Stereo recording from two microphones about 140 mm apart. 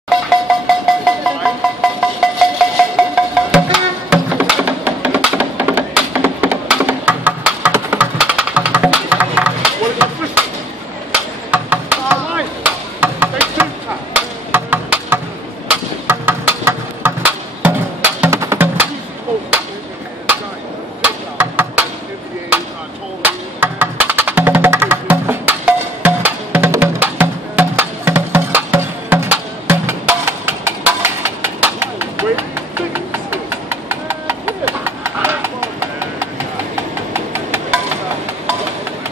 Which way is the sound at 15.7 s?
15° right (ahead or behind).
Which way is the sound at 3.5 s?
5° right (ahead or behind).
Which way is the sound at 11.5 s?
15° right (ahead or behind).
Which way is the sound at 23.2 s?
15° right (ahead or behind).